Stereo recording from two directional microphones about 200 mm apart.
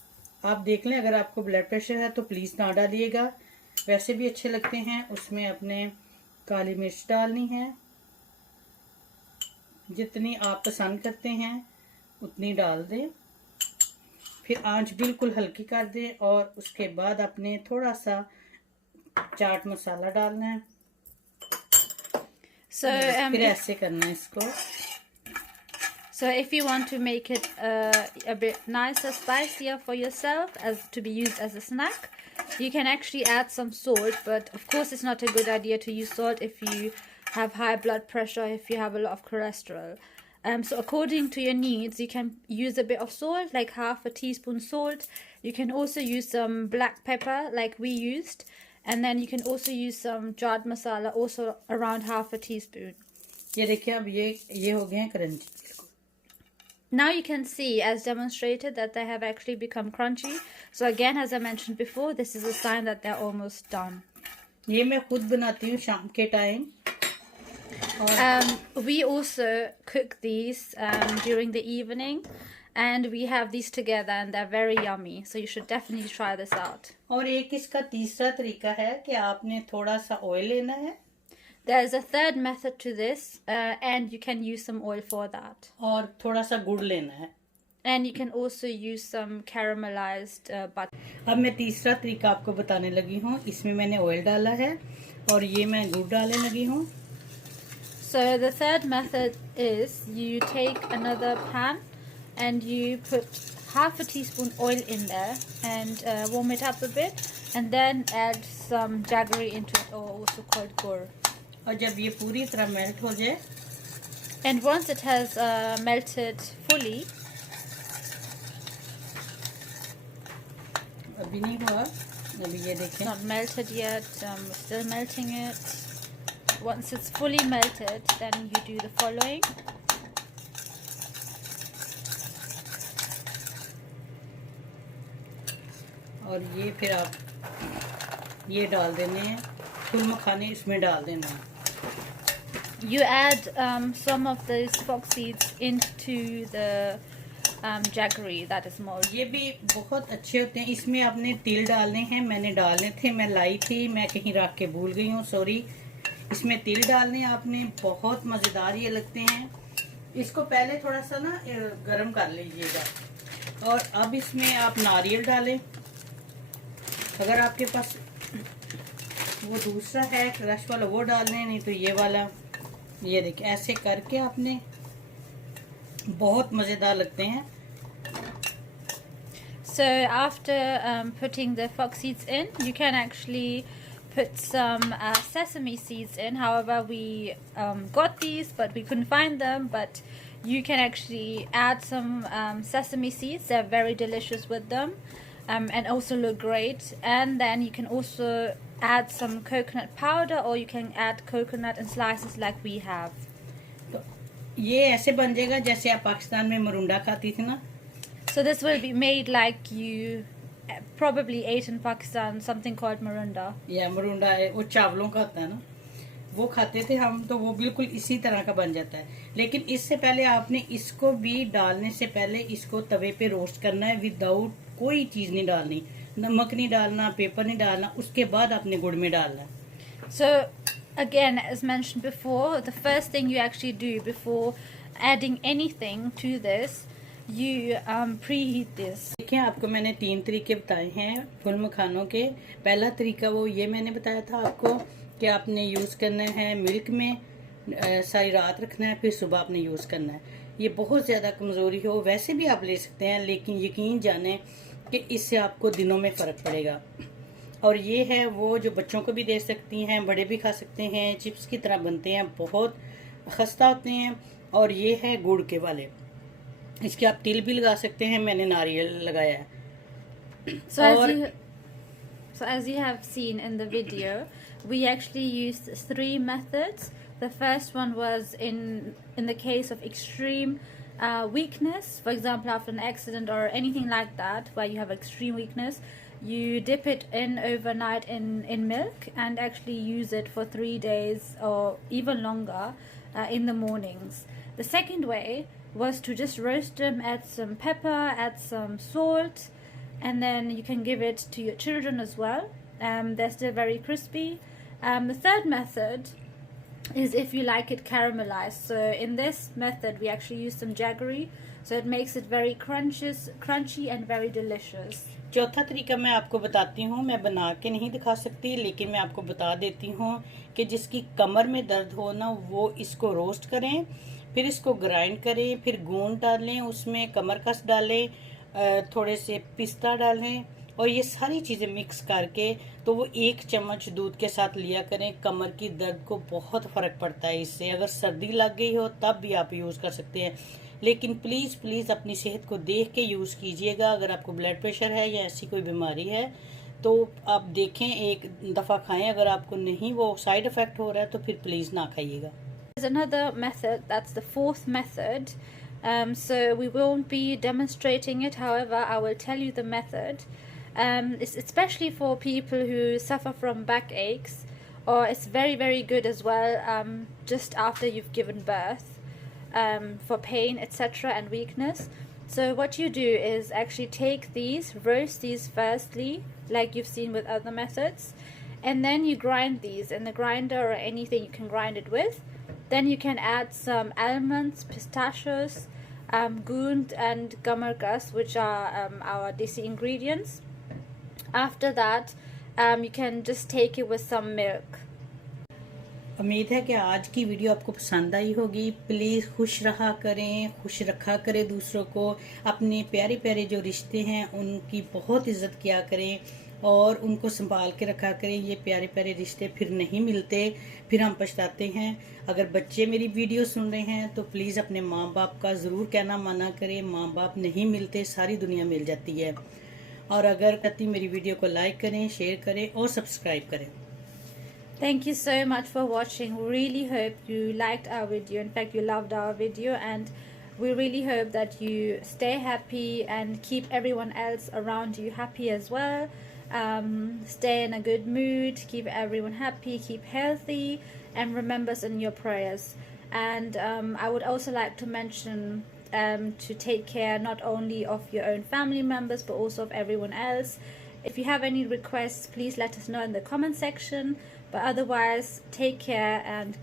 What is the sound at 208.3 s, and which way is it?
A woman's voice, centre (ahead or behind).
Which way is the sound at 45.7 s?
Centre (ahead or behind).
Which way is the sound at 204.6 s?
50° right (ahead or behind).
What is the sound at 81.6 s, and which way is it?
A woman's voice, centre (ahead or behind).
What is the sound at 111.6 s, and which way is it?
A woman's voice, 55° right (ahead or behind).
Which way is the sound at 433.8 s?
Centre (ahead or behind).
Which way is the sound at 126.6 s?
Centre (ahead or behind).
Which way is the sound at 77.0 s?
50° right (ahead or behind).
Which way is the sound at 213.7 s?
55° right (ahead or behind).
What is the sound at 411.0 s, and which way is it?
Speech, 45° right (ahead or behind).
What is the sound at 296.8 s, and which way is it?
A woman's voice, 10° left (ahead or behind).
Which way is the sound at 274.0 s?
10° left (ahead or behind).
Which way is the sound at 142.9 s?
5° right (ahead or behind).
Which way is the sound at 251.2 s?
50° right (ahead or behind).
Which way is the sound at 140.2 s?
50° right (ahead or behind).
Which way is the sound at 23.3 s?
50° right (ahead or behind).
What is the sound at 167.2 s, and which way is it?
Speech, 45° right (ahead or behind).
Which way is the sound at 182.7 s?
Centre (ahead or behind).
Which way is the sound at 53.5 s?
50° right (ahead or behind).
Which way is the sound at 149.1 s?
50° right (ahead or behind).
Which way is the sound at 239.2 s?
50° right (ahead or behind).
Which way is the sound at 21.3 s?
40° right (ahead or behind).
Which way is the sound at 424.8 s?
5° left (ahead or behind).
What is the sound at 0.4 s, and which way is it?
Speech, 55° right (ahead or behind).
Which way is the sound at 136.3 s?
55° right (ahead or behind).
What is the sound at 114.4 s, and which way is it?
Speech, centre (ahead or behind).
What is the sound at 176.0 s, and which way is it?
Speech, 50° right (ahead or behind).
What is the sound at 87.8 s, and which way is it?
A woman's voice, centre (ahead or behind).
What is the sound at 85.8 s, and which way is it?
Speech, 40° right (ahead or behind).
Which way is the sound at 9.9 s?
50° right (ahead or behind).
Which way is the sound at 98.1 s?
5° left (ahead or behind).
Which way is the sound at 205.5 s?
50° right (ahead or behind).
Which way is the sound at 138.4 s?
55° right (ahead or behind).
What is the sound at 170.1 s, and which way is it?
Speech, 50° right (ahead or behind).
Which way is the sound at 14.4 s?
50° right (ahead or behind).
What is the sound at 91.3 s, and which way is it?
A woman's voice, 45° right (ahead or behind).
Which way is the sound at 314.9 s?
35° right (ahead or behind).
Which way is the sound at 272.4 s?
5° left (ahead or behind).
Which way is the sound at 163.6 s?
55° right (ahead or behind).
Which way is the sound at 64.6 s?
50° right (ahead or behind).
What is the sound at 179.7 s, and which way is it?
A woman's voice, centre (ahead or behind).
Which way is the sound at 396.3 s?
50° right (ahead or behind).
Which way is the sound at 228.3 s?
50° right (ahead or behind).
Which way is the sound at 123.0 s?
Centre (ahead or behind).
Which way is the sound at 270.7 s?
10° left (ahead or behind).